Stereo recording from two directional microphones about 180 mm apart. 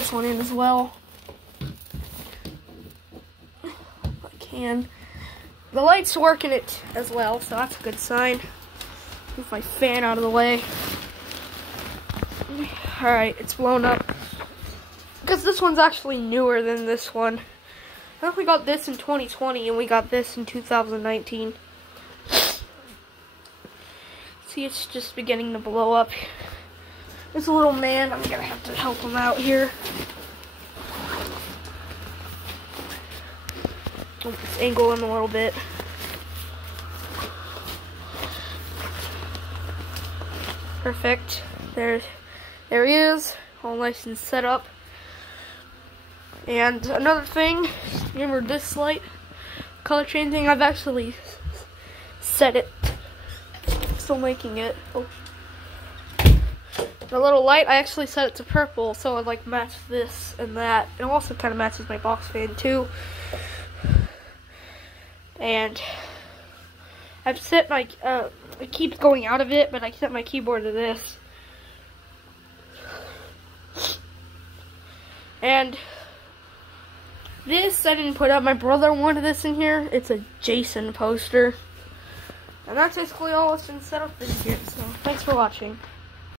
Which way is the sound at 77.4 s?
15° right (ahead or behind).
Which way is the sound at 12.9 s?
5° right (ahead or behind).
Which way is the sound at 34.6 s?
Centre (ahead or behind).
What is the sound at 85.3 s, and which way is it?
Speech, 25° right (ahead or behind).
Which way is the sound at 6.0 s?
10° right (ahead or behind).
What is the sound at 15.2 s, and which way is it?
A woman's voice, 20° left (ahead or behind).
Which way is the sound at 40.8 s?
10° right (ahead or behind).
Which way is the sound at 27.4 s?
10° left (ahead or behind).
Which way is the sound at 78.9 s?
Centre (ahead or behind).